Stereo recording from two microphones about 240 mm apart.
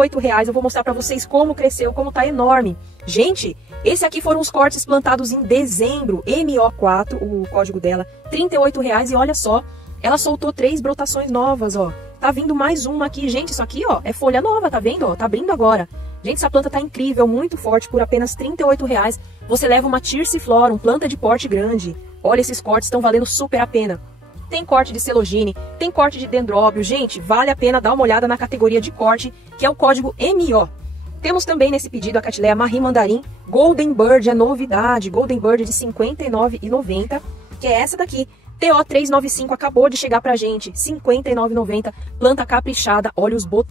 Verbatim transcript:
oito reais. Eu vou mostrar pra vocês como cresceu, como tá enorme. Gente, esse aqui foram os cortes plantados em dezembro. M O quatro, o código dela, trinta e oito reais. E olha só, ela soltou três brotações novas, ó. Tá vindo mais uma aqui. Gente, isso aqui, ó, é folha nova, tá vendo? Ó, tá abrindo agora. Gente, essa planta tá incrível, muito forte, por apenas trinta e oito reais. Você leva uma Tirciflorum, planta de porte grande. Olha, esses cortes estão valendo super a pena. Tem corte de celogine, tem corte de dendróbio. Gente, vale a pena dar uma olhada na categoria de corte, que é o código M O. Temos também nesse pedido a Cattleya Marie Mandarim Golden Bird, é novidade. Golden Bird de cinquenta e nove reais e noventa centavos, que é essa daqui. T O trezentos e noventa e cinco acabou de chegar pra gente, cinquenta e nove reais e noventa centavos. Planta caprichada, olha os botões.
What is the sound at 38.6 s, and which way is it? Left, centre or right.
Speech, centre.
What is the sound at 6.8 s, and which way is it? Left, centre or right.
Speech, centre.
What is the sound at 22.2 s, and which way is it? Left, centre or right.
Speech, centre.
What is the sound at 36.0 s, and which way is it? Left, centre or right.
Speech, centre.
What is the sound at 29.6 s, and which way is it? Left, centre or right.
Speech, centre.